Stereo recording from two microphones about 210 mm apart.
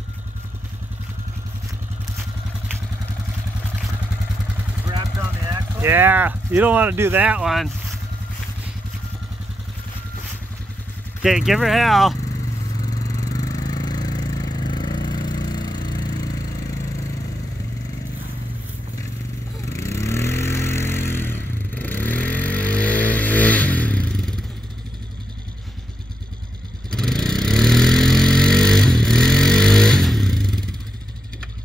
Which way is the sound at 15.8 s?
20° left (ahead or behind).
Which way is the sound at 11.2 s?
Centre (ahead or behind).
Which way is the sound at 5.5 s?
10° right (ahead or behind).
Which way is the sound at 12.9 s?
15° left (ahead or behind).